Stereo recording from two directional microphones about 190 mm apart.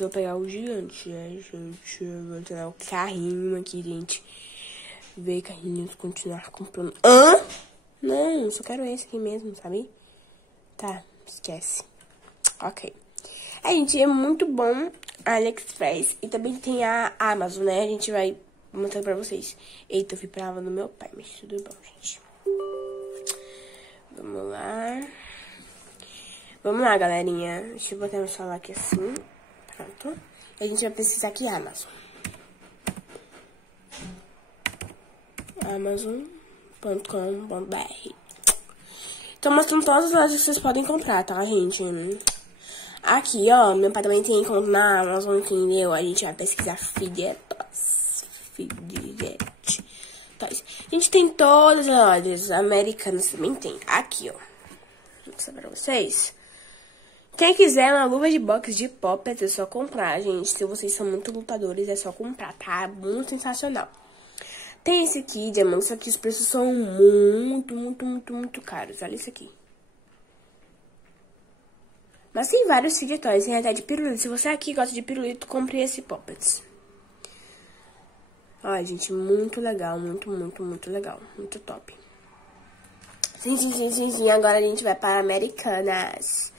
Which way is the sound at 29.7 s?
15° left (ahead or behind).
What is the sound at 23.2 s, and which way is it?
Music, centre (ahead or behind).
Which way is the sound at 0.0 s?
5° left (ahead or behind).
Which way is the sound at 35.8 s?
40° left (ahead or behind).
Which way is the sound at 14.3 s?
10° left (ahead or behind).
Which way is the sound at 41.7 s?
30° left (ahead or behind).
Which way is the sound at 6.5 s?
25° left (ahead or behind).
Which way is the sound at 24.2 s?
5° left (ahead or behind).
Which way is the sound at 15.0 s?
Centre (ahead or behind).